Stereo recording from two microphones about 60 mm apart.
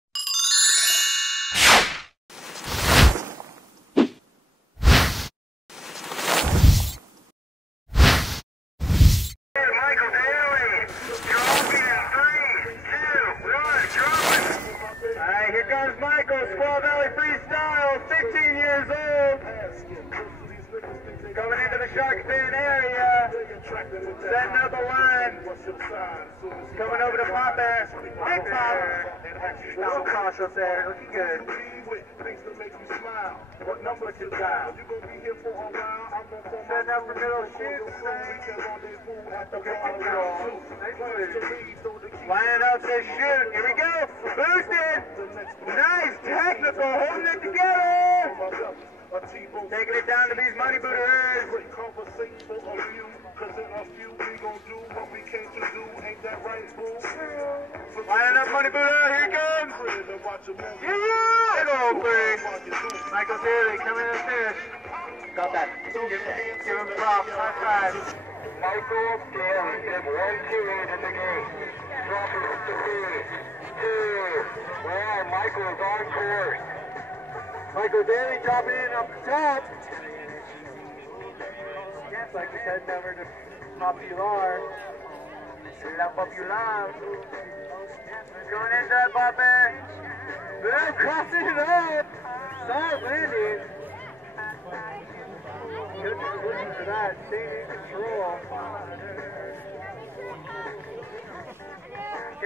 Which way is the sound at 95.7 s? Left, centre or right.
Left.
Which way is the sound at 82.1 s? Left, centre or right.
Left.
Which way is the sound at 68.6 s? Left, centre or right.
Left.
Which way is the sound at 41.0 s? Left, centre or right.
Left.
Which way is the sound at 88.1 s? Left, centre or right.
Left.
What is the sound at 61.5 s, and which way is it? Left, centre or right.
Speech, centre.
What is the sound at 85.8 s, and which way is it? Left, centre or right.
Speech, left.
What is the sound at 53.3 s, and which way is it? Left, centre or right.
A man's voice, left.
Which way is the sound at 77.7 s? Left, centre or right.
Left.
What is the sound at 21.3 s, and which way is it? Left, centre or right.
A man's voice, left.